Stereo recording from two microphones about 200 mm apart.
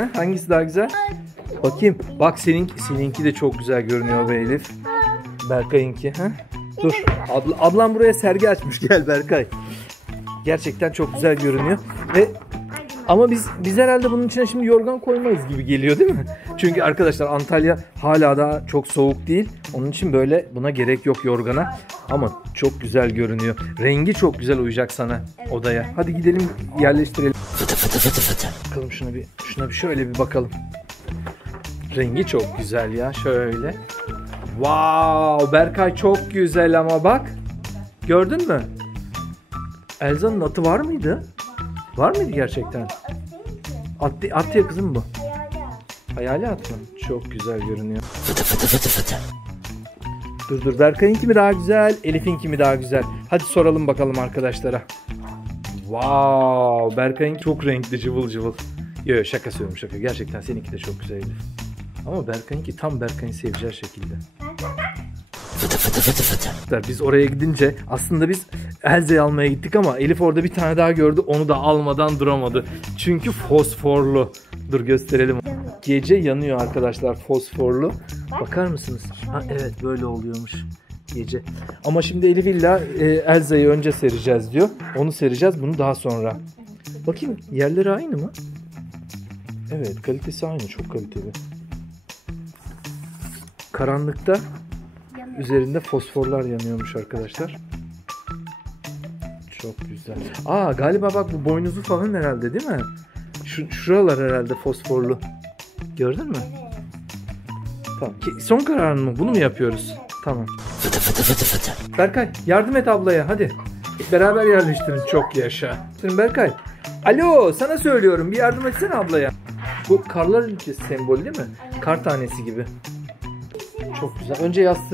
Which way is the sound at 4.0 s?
15° left (ahead or behind).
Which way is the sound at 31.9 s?
5° left (ahead or behind).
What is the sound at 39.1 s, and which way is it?
Music, centre (ahead or behind).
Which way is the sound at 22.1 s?
15° left (ahead or behind).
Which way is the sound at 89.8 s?
Centre (ahead or behind).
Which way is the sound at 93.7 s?
10° left (ahead or behind).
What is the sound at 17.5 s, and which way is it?
Speech, 15° left (ahead or behind).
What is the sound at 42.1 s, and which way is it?
Speech, centre (ahead or behind).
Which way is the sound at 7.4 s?
Centre (ahead or behind).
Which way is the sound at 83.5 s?
15° left (ahead or behind).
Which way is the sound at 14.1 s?
15° left (ahead or behind).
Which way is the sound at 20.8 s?
10° left (ahead or behind).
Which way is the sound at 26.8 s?
15° left (ahead or behind).